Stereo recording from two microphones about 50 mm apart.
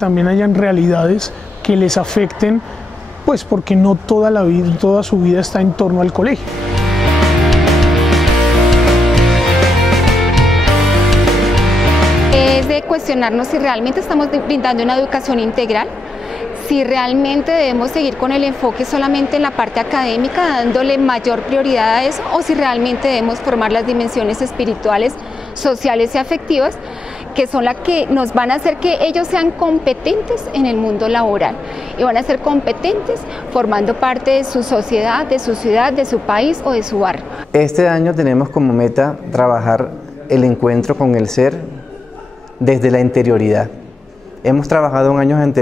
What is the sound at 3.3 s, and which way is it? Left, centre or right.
A woman's voice, centre.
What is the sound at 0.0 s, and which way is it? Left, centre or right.
Speech, centre.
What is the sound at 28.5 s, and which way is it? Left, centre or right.
A woman's voice, centre.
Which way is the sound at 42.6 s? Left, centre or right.
Centre.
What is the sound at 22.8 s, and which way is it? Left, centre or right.
A woman's voice, centre.